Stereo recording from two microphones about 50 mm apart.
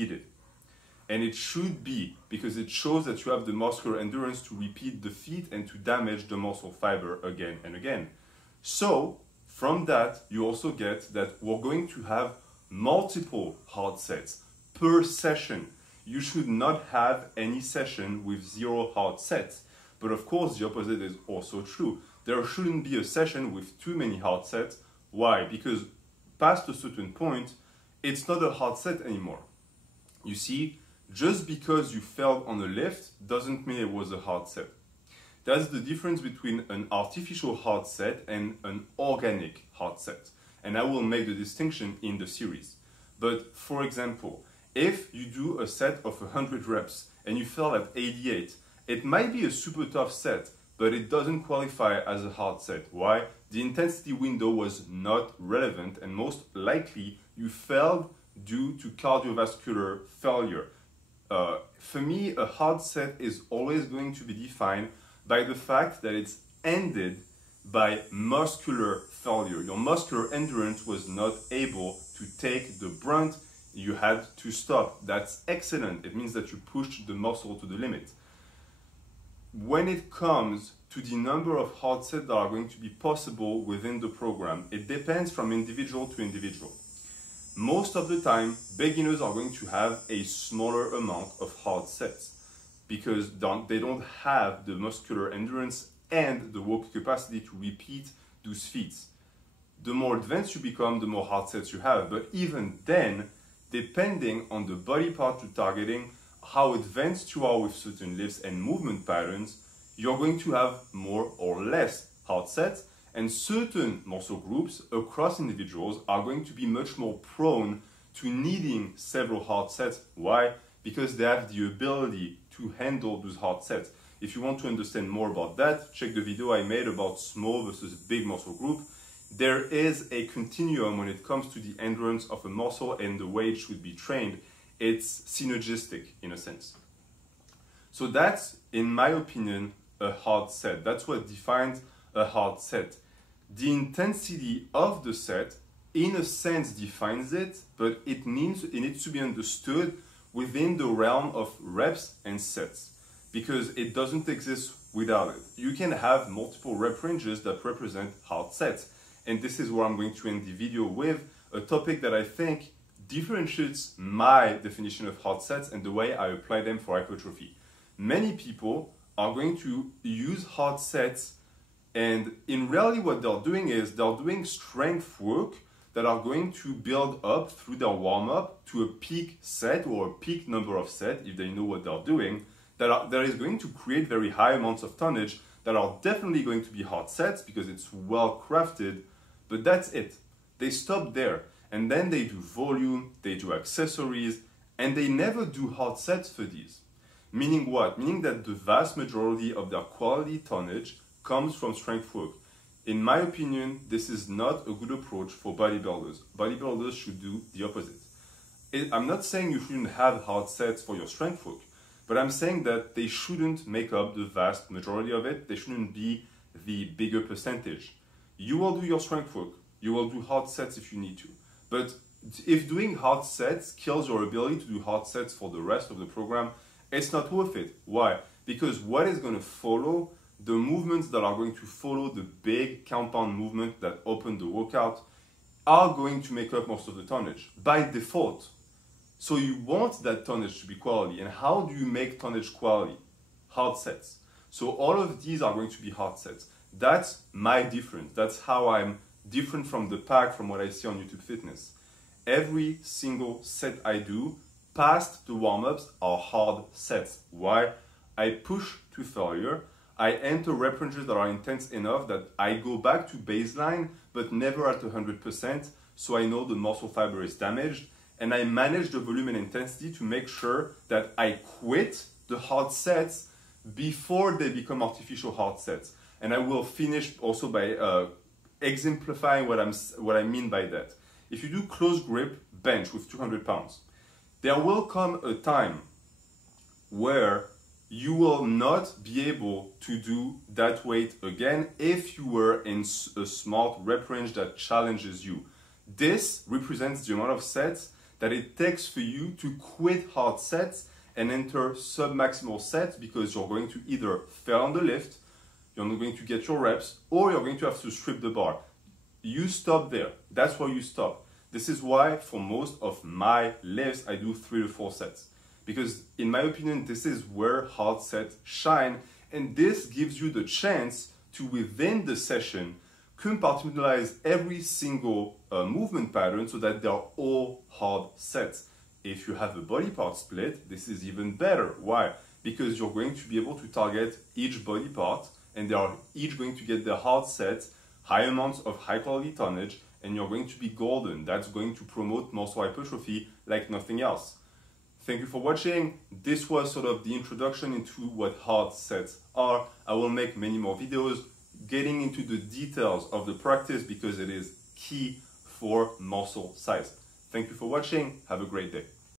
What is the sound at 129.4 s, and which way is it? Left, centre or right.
Speech, centre.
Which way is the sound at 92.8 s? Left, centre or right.
Centre.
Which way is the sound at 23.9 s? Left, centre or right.
Centre.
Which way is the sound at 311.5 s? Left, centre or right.
Centre.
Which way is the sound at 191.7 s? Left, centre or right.
Centre.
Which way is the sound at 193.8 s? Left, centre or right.
Centre.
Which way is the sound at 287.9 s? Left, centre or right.
Centre.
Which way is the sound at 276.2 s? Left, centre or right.
Centre.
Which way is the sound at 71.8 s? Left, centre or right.
Centre.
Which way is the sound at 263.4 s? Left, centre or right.
Centre.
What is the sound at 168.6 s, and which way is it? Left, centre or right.
Speech, centre.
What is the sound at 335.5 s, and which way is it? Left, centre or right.
Speech, centre.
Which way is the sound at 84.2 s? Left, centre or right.
Centre.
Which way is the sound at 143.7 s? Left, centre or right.
Centre.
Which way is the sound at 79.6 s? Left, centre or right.
Centre.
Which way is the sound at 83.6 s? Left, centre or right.
Centre.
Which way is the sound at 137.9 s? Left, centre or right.
Centre.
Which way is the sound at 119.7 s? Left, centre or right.
Centre.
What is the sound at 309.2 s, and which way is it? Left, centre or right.
Speech, centre.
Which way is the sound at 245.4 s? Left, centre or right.
Centre.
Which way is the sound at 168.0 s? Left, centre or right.
Centre.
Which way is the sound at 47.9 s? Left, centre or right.
Centre.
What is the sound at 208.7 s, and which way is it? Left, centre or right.
Speech, centre.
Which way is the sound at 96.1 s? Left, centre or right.
Centre.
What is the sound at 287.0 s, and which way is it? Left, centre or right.
Speech, centre.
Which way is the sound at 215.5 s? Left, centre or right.
Centre.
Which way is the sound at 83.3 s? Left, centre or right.
Centre.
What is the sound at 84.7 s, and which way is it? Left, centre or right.
Speech, centre.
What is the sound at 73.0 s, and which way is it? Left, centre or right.
Speech, centre.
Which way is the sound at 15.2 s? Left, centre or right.
Centre.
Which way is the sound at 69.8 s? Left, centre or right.
Centre.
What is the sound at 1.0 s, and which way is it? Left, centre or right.
Speech, centre.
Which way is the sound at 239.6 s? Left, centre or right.
Centre.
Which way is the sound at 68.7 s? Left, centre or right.
Centre.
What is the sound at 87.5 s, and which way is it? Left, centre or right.
Speech, centre.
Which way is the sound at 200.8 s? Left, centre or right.
Centre.